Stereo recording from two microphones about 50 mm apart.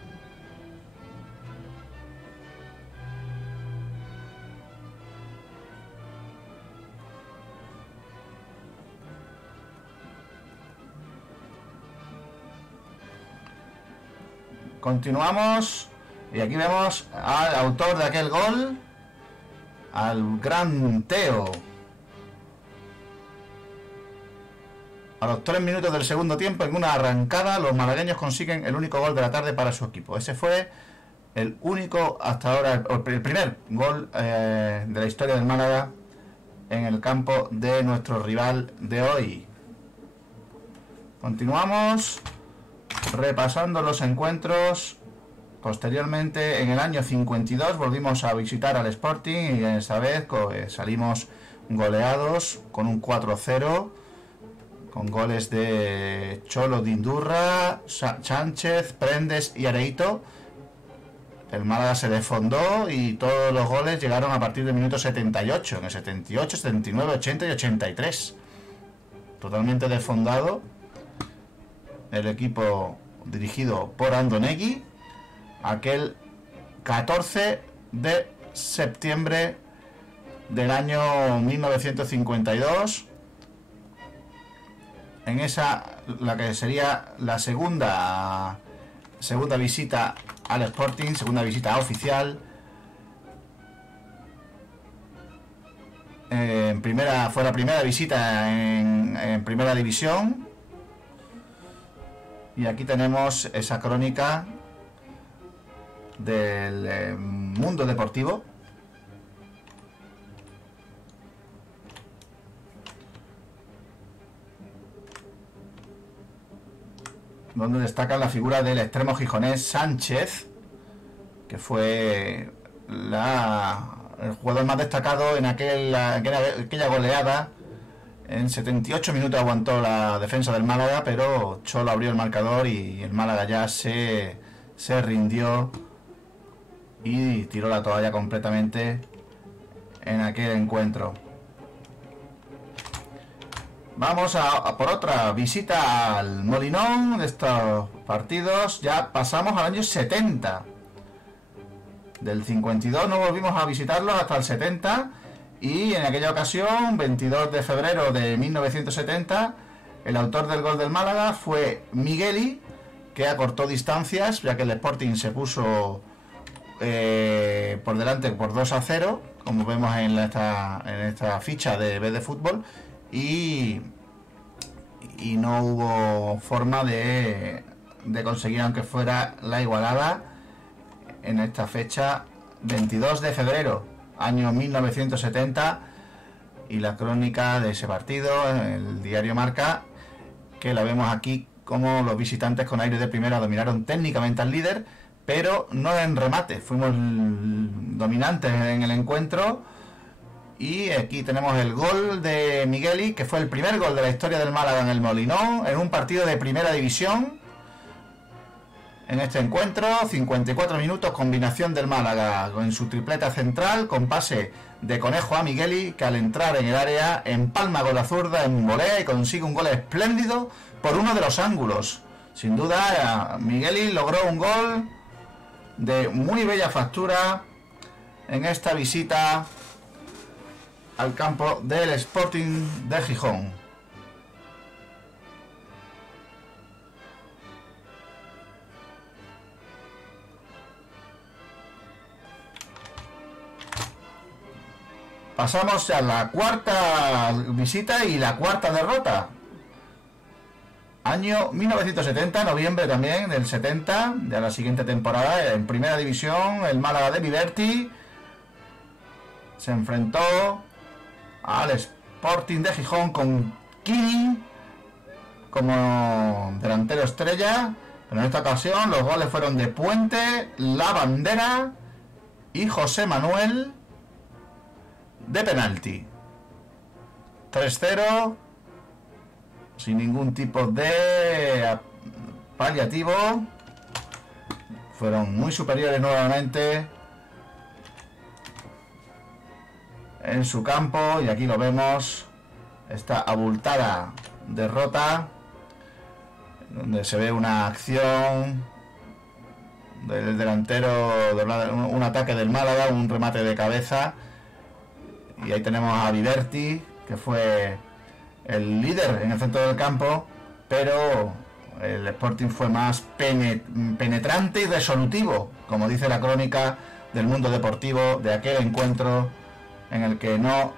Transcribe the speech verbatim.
Continuamos. Y aquí vemos al autor de aquel gol, al gran Teo. A los tres minutos del segundo tiempo, en una arrancada, los malagueños consiguen el único gol de la tarde para su equipo. Ese fue el único hasta ahora, el primer gol eh, de la historia del Málaga en el campo de nuestro rival de hoy. Continuamos repasando los encuentros. Posteriormente, en el año cincuenta y dos, volvimos a visitar al Sporting y esta vez salimos goleados con un cuatro cero, con goles de Cholo Dindurra, Sánchez, Prendes y Areito. El Málaga se desfondó y todos los goles llegaron a partir del minuto setenta y ocho, en el setenta y ocho, setenta y nueve, ochenta y ochenta y tres. Totalmente desfondado el equipo dirigido por Andonegui. Aquel catorce de septiembre del año mil novecientos cincuenta y dos, en esa, la que sería la segunda segunda visita al Sporting, segunda visita oficial. En primera, fue la primera visita en, en primera división. Y aquí tenemos esa crónica del eh, mundo deportivo. Donde destaca la figura del extremo gijonés Sánchez, que fue la, el jugador más destacado en aquel, aquella, aquella goleada. En setenta y ocho minutos aguantó la defensa del Málaga, pero Cholo abrió el marcador y el Málaga ya se, se rindió y tiró la toalla completamente en aquel encuentro. Vamos a, a por otra visita al Molinón de estos partidos. Ya pasamos al año setenta. Del cincuenta y dos no volvimos a visitarlos hasta el setenta. Y en aquella ocasión, veintidós de febrero de mil novecientos setenta, el autor del gol del Málaga fue Migueli, que acortó distancias, ya que el Sporting se puso Eh, por delante por dos a cero, como vemos en esta, en esta ficha de B de Fútbol, y y no hubo forma de, de conseguir, aunque fuera la igualada, en esta fecha, veintidós de febrero, año mil novecientos setenta, y la crónica de ese partido, el diario Marca, que la vemos aquí como los visitantes con aire de primera dominaron técnicamente al líder, pero no en remate. Fuimos dominantes en el encuentro, y aquí tenemos el gol de Migueli, que fue el primer gol de la historia del Málaga en el Molinón, en un partido de primera división. En este encuentro, cincuenta y cuatro minutos, combinación del Málaga en su tripleta central, con pase de Conejo a Migueli, que al entrar en el área empalma con la zurda en volea y consigue un gol espléndido por uno de los ángulos. Sin duda, Migueli logró un gol de muy bella factura en esta visita al campo del Sporting de Gijón. Pasamos a la cuarta visita y la cuarta derrota. Año mil novecientos setenta, noviembre también del setenta, de la siguiente temporada, en primera división, el Málaga de Viverti se enfrentó al Sporting de Gijón con Kini como delantero estrella, pero en esta ocasión los goles fueron de Puente, La Bandera y José Manuel de penalti. tres cero, sin ningún tipo de paliativo. Fueron muy superiores nuevamente en su campo, y aquí lo vemos, esta abultada derrota, donde se ve una acción del delantero, de un ataque del Málaga, un remate de cabeza, y ahí tenemos a Viverti, que fue el líder en el centro del campo, pero el Sporting fue más penetrante y resolutivo, como dice la crónica del Mundo Deportivo, de aquel encuentro en el que no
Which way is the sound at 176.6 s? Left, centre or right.
Right.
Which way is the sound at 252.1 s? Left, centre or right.
Centre.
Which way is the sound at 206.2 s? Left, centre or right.
Centre.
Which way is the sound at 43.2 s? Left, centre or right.
Centre.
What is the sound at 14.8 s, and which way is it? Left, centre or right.
A man's voice, centre.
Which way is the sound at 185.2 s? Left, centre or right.
Centre.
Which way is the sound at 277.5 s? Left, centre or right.
Centre.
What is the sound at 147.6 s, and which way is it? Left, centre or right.
Speech, centre.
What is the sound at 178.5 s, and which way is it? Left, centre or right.
A man's voice, centre.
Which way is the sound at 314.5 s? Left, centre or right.
Right.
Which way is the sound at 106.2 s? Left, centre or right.
Centre.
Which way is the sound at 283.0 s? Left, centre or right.
Centre.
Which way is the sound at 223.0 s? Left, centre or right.
Centre.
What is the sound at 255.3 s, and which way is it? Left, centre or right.
A man's voice, centre.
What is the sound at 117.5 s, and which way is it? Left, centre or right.
Speech, right.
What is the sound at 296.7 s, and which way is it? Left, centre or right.
Speech, centre.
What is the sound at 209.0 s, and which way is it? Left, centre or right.
A man's voice, centre.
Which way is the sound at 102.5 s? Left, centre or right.
Centre.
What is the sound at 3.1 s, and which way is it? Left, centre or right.
Music, centre.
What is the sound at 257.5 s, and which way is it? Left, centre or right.
A man's voice, right.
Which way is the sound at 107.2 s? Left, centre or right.
Right.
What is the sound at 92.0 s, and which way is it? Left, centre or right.
A man's voice, centre.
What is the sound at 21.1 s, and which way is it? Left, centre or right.
Speech, centre.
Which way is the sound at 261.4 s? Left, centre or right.
Centre.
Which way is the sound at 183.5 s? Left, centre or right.
Right.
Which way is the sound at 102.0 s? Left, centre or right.
Centre.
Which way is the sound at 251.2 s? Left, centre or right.
Right.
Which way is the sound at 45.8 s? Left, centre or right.
Centre.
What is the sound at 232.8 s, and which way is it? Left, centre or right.
A man's voice, centre.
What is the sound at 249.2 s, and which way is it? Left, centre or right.
Music, centre.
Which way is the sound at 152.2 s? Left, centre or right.
Right.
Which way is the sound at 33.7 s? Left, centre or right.
Right.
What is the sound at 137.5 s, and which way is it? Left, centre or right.
A man's voice, right.